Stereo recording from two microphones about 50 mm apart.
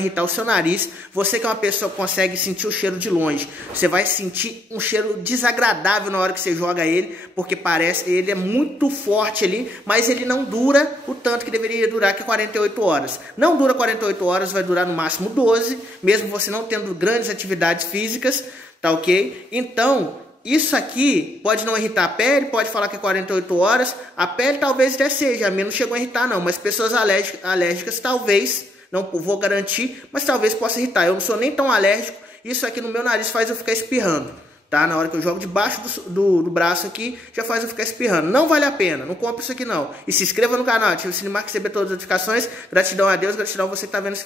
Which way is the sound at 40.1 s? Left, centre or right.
Right.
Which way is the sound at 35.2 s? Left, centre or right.
Right.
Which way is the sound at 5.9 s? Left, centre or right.
Right.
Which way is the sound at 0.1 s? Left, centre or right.
Right.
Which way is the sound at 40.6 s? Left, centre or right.
Right.